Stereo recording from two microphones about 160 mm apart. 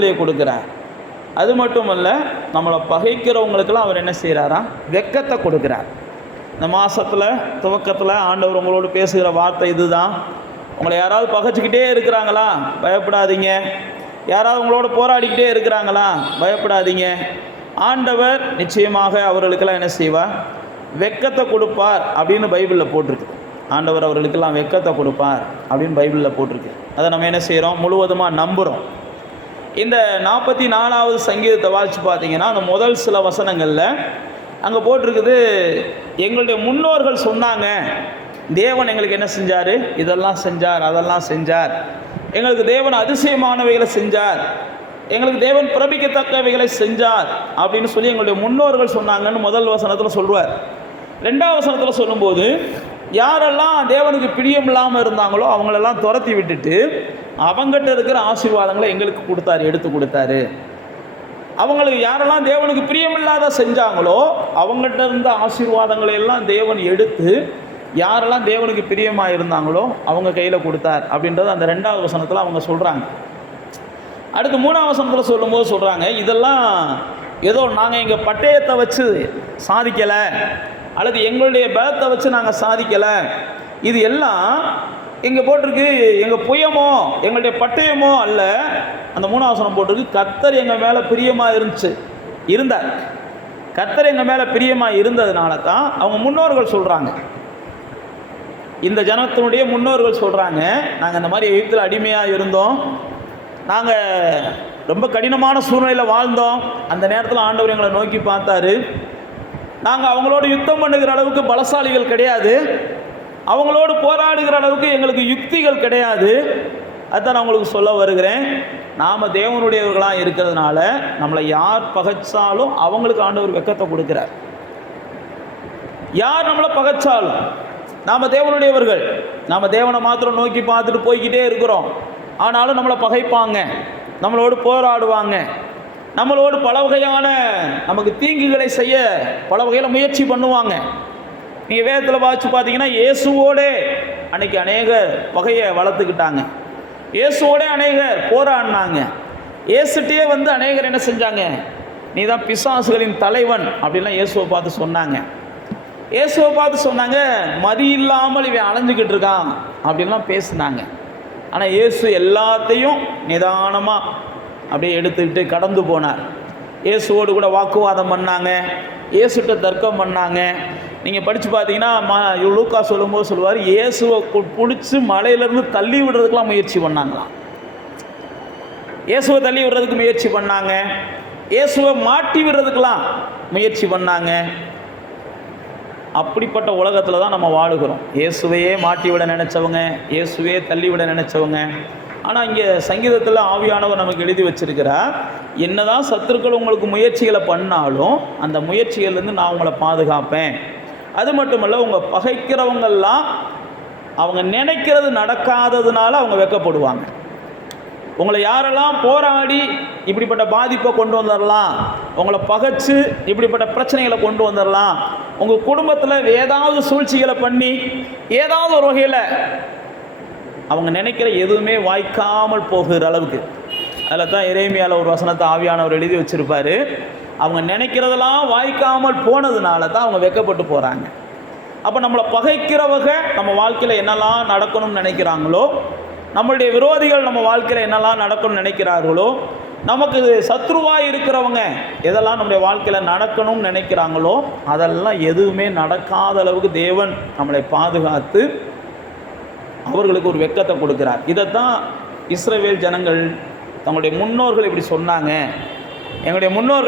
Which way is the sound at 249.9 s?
25° right (ahead or behind).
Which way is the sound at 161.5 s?
15° right (ahead or behind).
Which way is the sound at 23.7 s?
25° right (ahead or behind).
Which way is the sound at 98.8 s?
25° right (ahead or behind).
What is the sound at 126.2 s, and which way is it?
A man's voice, 25° right (ahead or behind).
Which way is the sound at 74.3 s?
25° right (ahead or behind).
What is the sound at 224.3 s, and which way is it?
A man's voice, 20° right (ahead or behind).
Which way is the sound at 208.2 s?
20° right (ahead or behind).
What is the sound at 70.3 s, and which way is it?
A man's voice, 15° right (ahead or behind).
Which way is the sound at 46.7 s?
25° right (ahead or behind).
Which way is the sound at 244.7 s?
15° right (ahead or behind).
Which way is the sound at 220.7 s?
25° right (ahead or behind).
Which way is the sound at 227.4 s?
25° right (ahead or behind).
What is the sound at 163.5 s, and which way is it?
A man's voice, 25° right (ahead or behind).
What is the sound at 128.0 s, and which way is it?
A man's voice, 20° right (ahead or behind).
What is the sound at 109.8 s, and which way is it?
A man's voice, 25° right (ahead or behind).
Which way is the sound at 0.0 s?
25° right (ahead or behind).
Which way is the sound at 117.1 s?
20° right (ahead or behind).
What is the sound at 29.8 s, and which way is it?
A man's voice, 25° right (ahead or behind).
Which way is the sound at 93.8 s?
15° right (ahead or behind).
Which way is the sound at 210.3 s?
20° right (ahead or behind).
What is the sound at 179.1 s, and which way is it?
A man's voice, 15° right (ahead or behind).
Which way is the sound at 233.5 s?
25° right (ahead or behind).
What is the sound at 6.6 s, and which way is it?
A man's voice, 25° right (ahead or behind).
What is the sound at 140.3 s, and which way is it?
A man's voice, 20° right (ahead or behind).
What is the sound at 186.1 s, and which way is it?
A man's voice, 25° right (ahead or behind).